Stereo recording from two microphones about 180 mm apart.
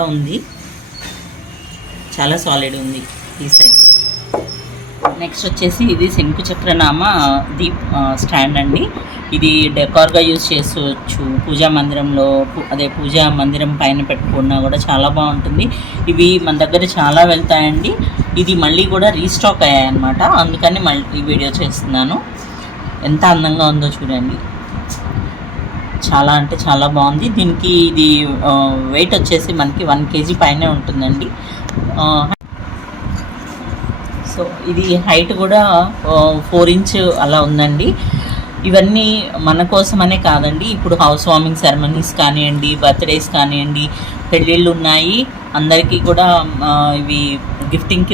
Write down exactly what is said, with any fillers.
ఉంది, చాలా సాలిడ్ ఉంది పీస్ అయితే. నెక్స్ట్ వచ్చేసి ఇది శంకు చక్రనామ దీప్ స్టాండ్ అండి. ఇది డెకార్గా యూజ్ చేసుకోవచ్చు. పూజా మందిరంలో అదే పూజా మందిరం పైన పెట్టుకున్నా కూడా చాలా బాగుంటుంది. ఇవి మన దగ్గర చాలా వెళ్తాయండి. ఇది మళ్ళీ కూడా రీస్టాక్ అయ్యాయన్నమాట, అందుకని మళ్ళీ ఈ వీడియో చేస్తున్నాను. ఎంత అందంగా ఉందో చూడండి, చాలా అంటే చాలా బాగుంది. దీనికి ఇది వెయిట్ వచ్చేసి మనకి వన్ కేజీ పైనే ఉంటుందండి. సో ఇది హైట్ కూడా ఫోర్ ఇంచ్ అలా ఉందండి. ఇవన్నీ మన కోసమనే కాదండి, ఇప్పుడు హౌస్ వార్మింగ్ సెరమనీస్ కానివ్వండి, బర్త్డేస్ కానివ్వండి, పెళ్ళిళ్ళు ఉన్నాయి, అందరికీ కూడా ఇవి గిఫ్టింగ్కి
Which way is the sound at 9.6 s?
30° right (ahead or behind).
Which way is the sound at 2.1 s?
40° right (ahead or behind).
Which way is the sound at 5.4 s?
25° right (ahead or behind).